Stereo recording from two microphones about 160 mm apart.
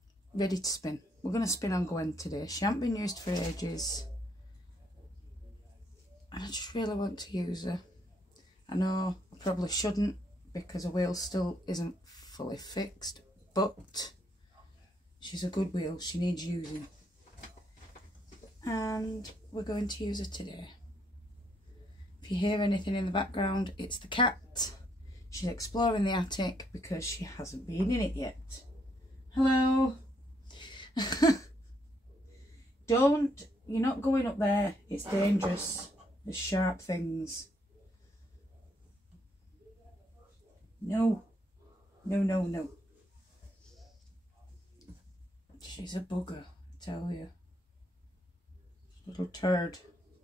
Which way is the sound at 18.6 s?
20° left (ahead or behind).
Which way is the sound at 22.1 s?
30° left (ahead or behind).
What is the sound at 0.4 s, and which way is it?
Speech, 25° left (ahead or behind).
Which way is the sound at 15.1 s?
25° left (ahead or behind).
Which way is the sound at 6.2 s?
25° left (ahead or behind).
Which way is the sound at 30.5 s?
30° left (ahead or behind).